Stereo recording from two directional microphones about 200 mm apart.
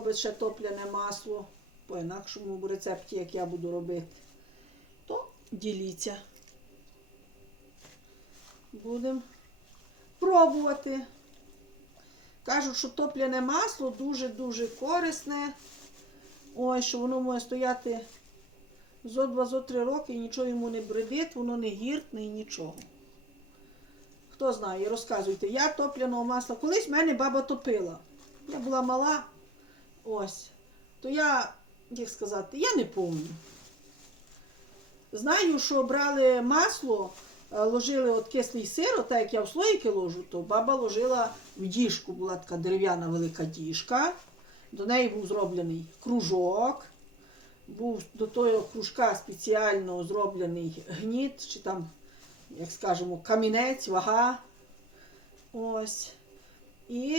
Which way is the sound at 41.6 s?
15° right (ahead or behind).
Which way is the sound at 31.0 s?
25° right (ahead or behind).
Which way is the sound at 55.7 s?
30° right (ahead or behind).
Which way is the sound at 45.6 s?
25° right (ahead or behind).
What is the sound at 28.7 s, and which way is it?
Speech, 25° right (ahead or behind).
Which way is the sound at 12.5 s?
25° right (ahead or behind).